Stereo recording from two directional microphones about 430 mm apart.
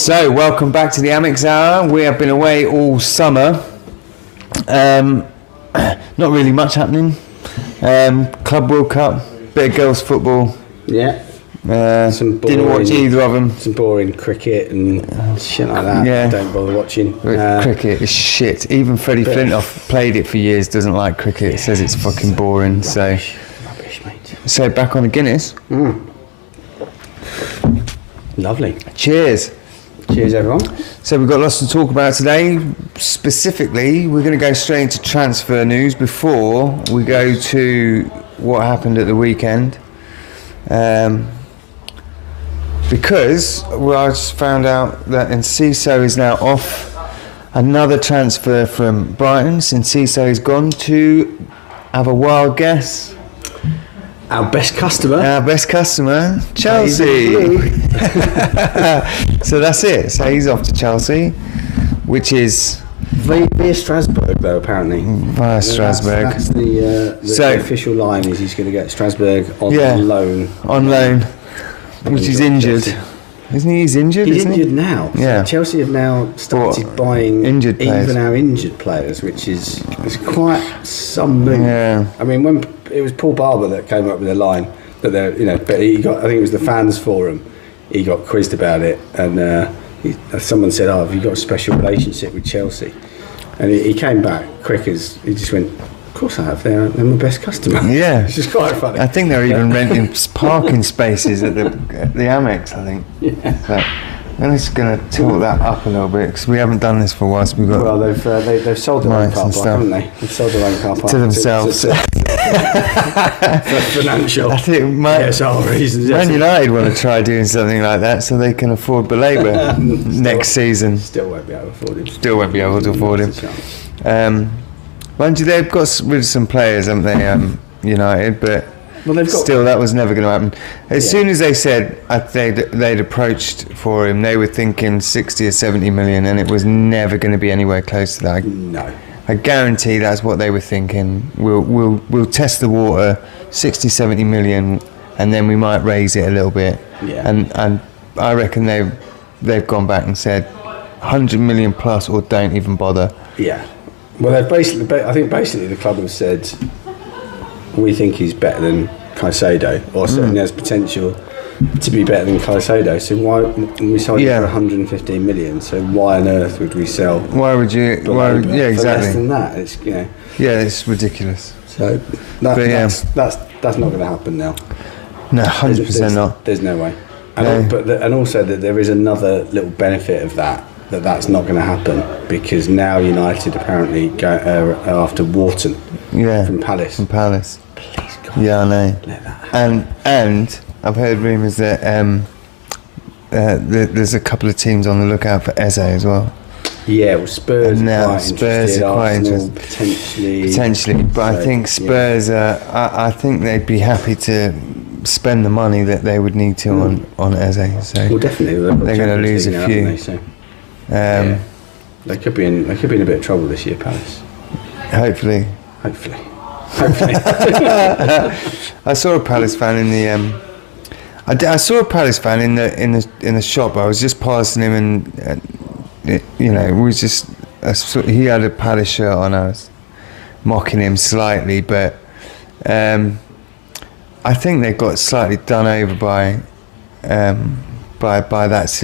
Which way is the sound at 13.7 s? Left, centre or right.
Right.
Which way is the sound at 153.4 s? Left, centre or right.
Right.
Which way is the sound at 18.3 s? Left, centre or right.
Left.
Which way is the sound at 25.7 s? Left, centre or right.
Right.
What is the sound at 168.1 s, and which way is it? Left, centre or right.
Speech, right.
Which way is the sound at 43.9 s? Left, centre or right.
Left.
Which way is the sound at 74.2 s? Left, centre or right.
Right.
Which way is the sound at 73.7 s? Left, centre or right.
Left.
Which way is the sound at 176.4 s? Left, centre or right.
Right.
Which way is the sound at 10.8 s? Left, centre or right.
Right.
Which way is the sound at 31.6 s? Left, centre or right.
Left.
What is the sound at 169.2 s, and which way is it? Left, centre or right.
Speech, right.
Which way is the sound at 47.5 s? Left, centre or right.
Left.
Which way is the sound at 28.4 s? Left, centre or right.
Right.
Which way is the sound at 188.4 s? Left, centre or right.
Left.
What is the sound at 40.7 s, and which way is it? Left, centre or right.
Speech, left.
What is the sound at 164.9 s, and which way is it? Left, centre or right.
A man's voice, right.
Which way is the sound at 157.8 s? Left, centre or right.
Right.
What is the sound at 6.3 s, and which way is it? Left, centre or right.
Speech, left.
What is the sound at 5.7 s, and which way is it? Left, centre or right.
Throat clearing, left.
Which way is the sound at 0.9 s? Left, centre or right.
Left.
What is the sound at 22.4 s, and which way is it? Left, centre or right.
Speech, left.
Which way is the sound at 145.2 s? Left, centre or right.
Left.